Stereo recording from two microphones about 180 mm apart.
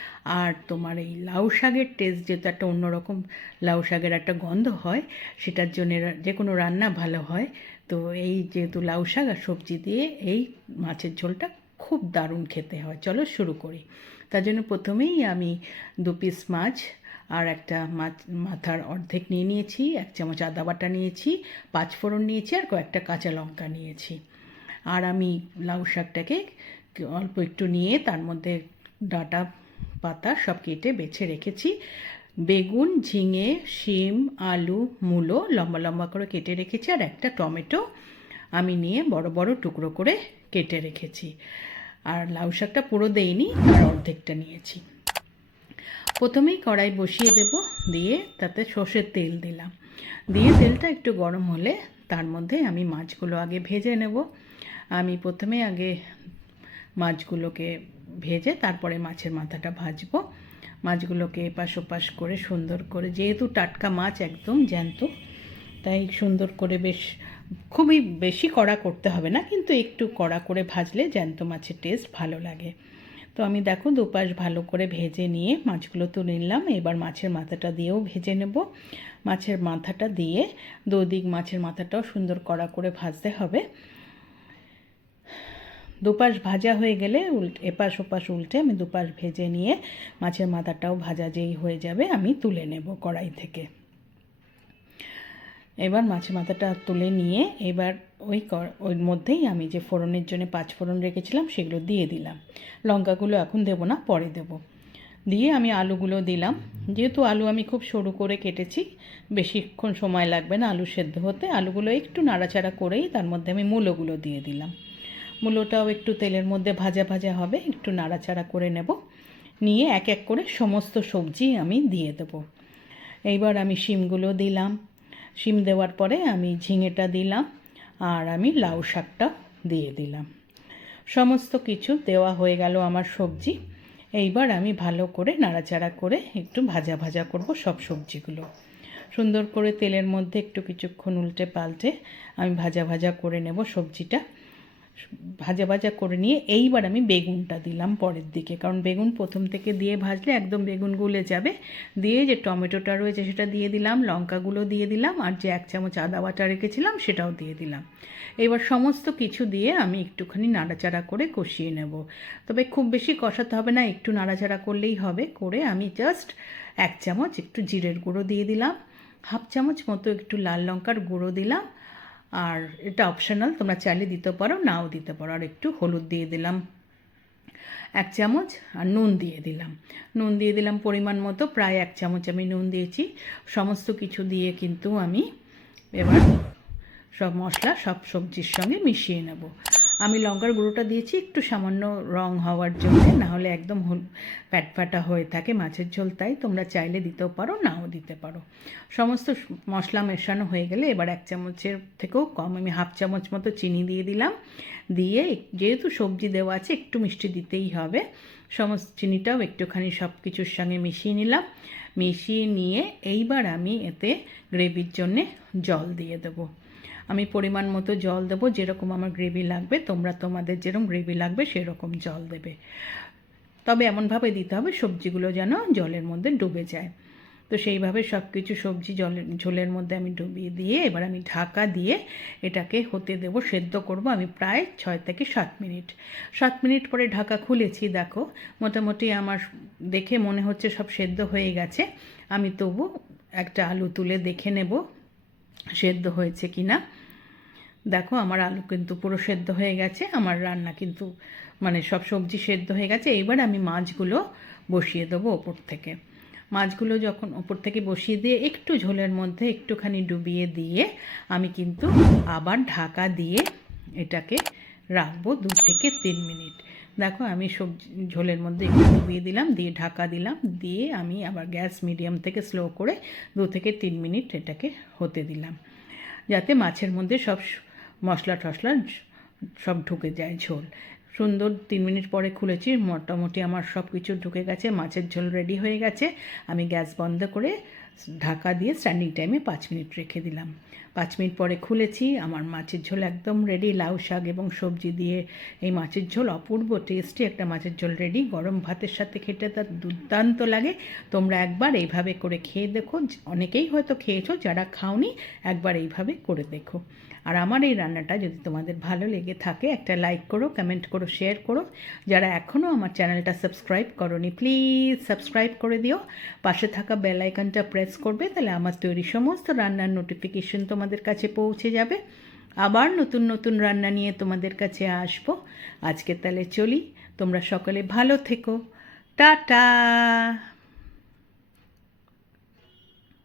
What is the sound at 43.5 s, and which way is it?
Speech, centre (ahead or behind).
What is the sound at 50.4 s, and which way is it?
Speech, centre (ahead or behind).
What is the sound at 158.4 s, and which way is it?
A woman's voice, 10° left (ahead or behind).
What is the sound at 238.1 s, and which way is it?
Speech, 15° left (ahead or behind).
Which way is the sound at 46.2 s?
20° left (ahead or behind).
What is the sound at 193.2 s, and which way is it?
Speech, 20° left (ahead or behind).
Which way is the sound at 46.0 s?
Centre (ahead or behind).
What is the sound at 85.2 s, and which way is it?
Speech, 10° left (ahead or behind).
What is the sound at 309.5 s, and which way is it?
Speech, 15° left (ahead or behind).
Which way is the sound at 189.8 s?
10° left (ahead or behind).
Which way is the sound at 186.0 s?
Centre (ahead or behind).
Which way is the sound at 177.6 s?
15° left (ahead or behind).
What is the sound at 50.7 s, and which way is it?
A woman's voice, 15° left (ahead or behind).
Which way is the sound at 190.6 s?
15° left (ahead or behind).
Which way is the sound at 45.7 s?
25° left (ahead or behind).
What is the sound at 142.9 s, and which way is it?
A woman's voice, 10° left (ahead or behind).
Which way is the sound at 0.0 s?
15° left (ahead or behind).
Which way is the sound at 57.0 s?
15° left (ahead or behind).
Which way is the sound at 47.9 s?
20° left (ahead or behind).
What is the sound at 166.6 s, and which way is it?
A woman's voice, 15° left (ahead or behind).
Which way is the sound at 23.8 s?
25° left (ahead or behind).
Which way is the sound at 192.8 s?
Centre (ahead or behind).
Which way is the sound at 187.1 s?
15° left (ahead or behind).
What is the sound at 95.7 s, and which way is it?
A woman's voice, 10° left (ahead or behind).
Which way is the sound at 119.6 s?
5° left (ahead or behind).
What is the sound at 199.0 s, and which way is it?
Speech, 15° left (ahead or behind).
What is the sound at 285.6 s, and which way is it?
Speech, 15° left (ahead or behind).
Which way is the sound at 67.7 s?
10° left (ahead or behind).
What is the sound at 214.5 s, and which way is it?
Speech, 15° left (ahead or behind).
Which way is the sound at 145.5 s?
10° left (ahead or behind).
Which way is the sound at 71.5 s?
10° left (ahead or behind).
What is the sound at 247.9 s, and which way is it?
Speech, 15° left (ahead or behind).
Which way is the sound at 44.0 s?
25° left (ahead or behind).